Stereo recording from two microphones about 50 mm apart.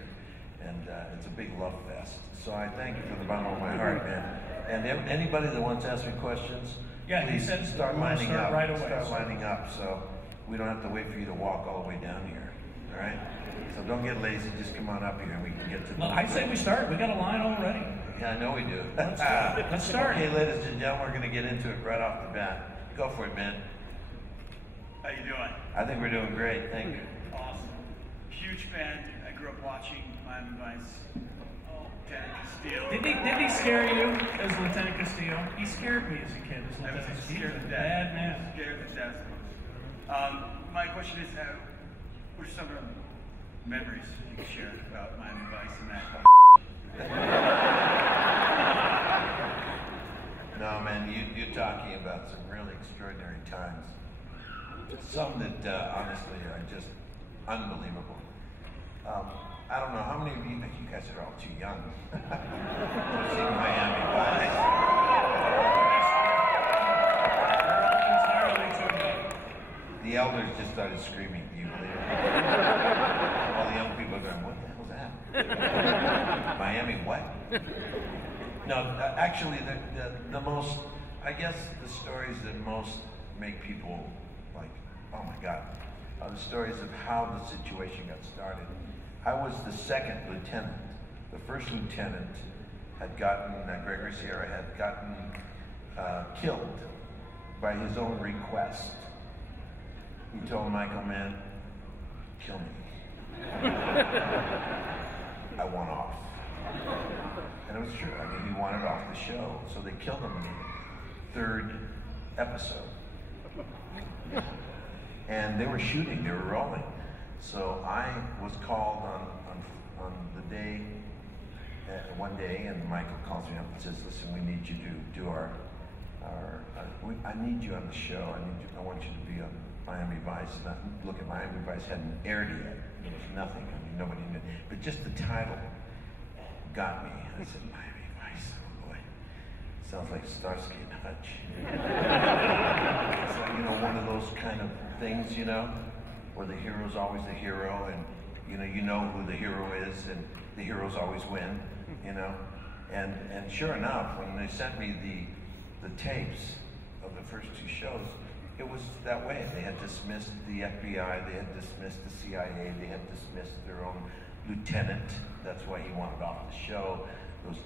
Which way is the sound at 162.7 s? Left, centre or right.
Right.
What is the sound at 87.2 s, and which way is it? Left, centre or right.
A man's voice, left.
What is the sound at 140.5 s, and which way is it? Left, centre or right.
Speech, centre.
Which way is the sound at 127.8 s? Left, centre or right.
Right.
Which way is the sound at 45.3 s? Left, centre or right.
Left.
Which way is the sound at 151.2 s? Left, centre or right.
Right.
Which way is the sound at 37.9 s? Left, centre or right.
Left.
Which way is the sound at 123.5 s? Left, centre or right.
Right.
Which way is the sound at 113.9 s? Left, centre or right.
Left.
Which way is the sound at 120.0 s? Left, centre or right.
Right.